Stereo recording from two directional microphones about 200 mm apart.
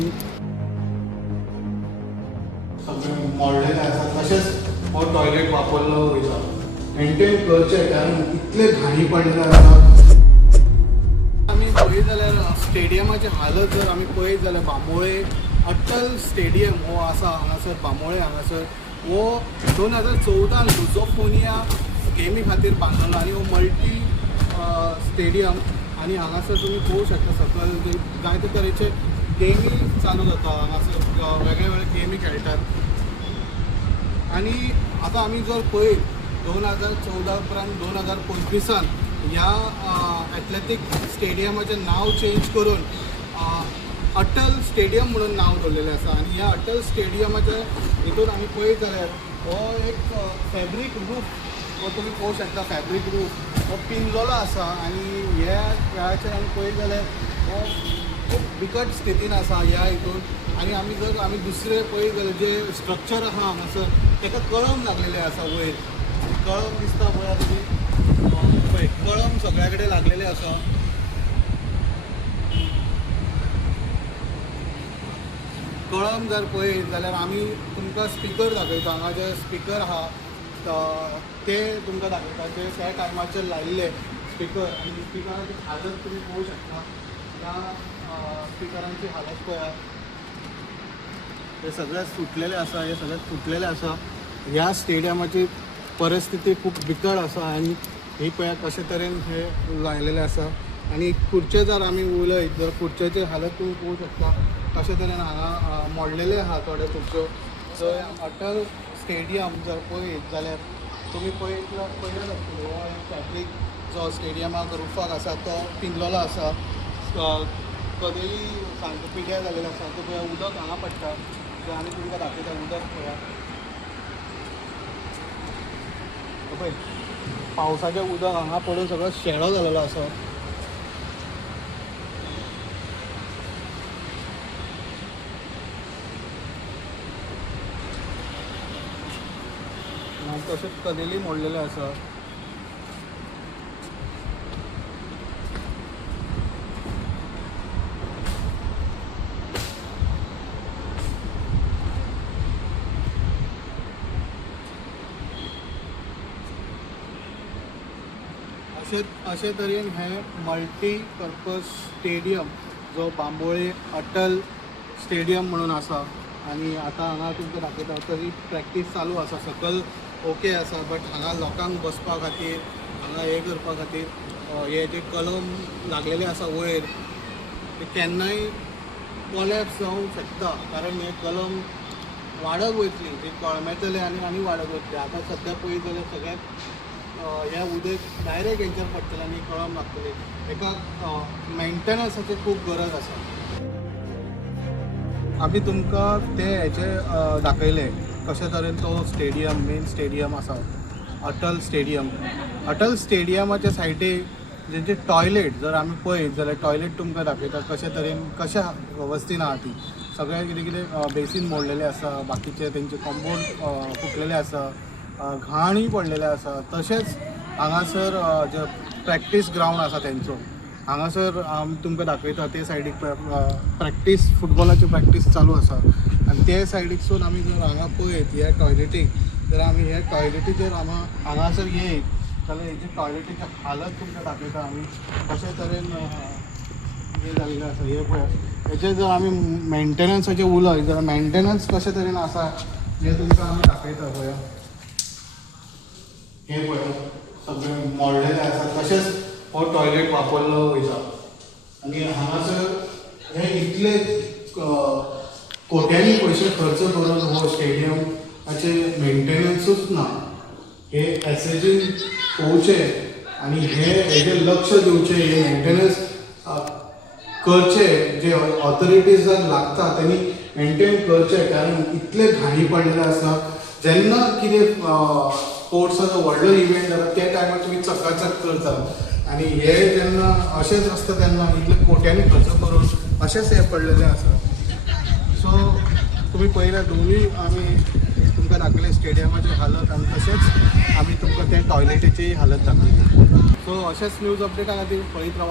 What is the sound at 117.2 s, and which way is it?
Speech, 5° right (ahead or behind).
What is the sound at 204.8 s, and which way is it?
Speech, 15° right (ahead or behind).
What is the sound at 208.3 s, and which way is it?
A man's voice, 20° right (ahead or behind).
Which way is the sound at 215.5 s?
15° right (ahead or behind).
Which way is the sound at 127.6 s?
15° left (ahead or behind).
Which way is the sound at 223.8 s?
5° left (ahead or behind).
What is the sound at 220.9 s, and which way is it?
A man's voice, 20° right (ahead or behind).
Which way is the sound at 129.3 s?
35° left (ahead or behind).